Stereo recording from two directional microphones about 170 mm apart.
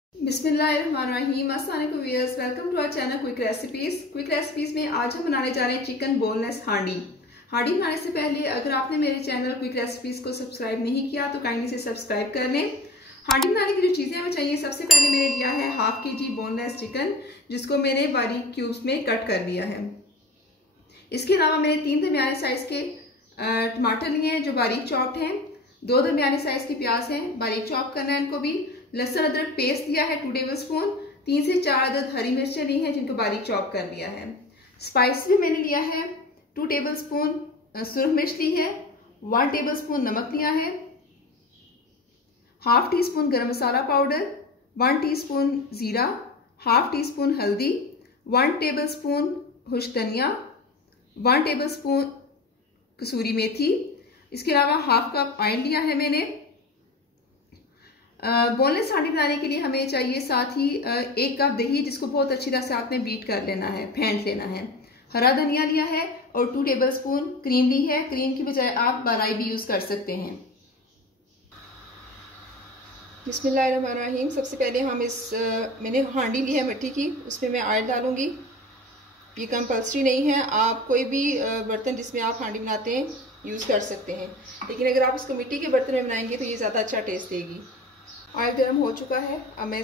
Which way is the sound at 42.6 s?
65° left (ahead or behind).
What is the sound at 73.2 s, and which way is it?
A woman's voice, 45° right (ahead or behind).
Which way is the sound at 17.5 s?
75° left (ahead or behind).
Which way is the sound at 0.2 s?
75° left (ahead or behind).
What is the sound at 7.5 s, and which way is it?
A woman's voice, 75° left (ahead or behind).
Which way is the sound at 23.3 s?
70° left (ahead or behind).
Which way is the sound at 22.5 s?
70° left (ahead or behind).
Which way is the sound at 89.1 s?
55° left (ahead or behind).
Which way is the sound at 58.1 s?
70° left (ahead or behind).